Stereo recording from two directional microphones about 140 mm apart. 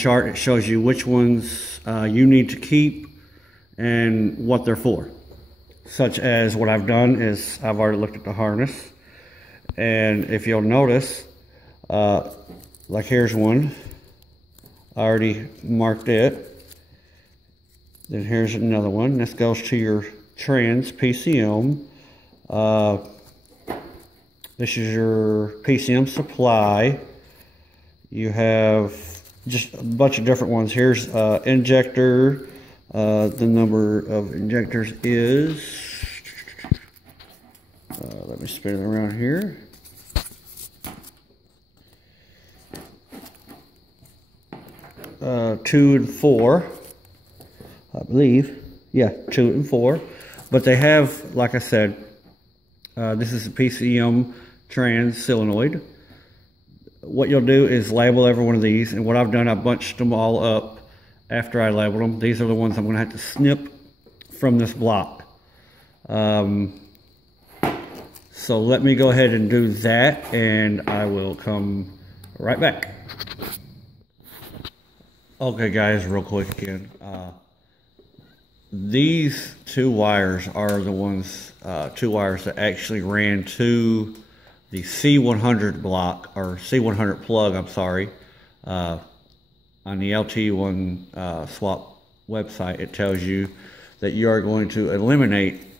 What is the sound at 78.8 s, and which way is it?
Speech, 10° left (ahead or behind).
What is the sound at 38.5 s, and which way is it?
Speech, 30° left (ahead or behind).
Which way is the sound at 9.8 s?
5° left (ahead or behind).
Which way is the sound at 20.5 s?
15° left (ahead or behind).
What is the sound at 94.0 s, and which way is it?
Speech, 25° left (ahead or behind).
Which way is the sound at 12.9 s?
25° left (ahead or behind).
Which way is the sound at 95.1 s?
10° left (ahead or behind).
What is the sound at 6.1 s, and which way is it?
Speech, 15° left (ahead or behind).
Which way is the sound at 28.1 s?
5° left (ahead or behind).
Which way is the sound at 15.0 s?
10° left (ahead or behind).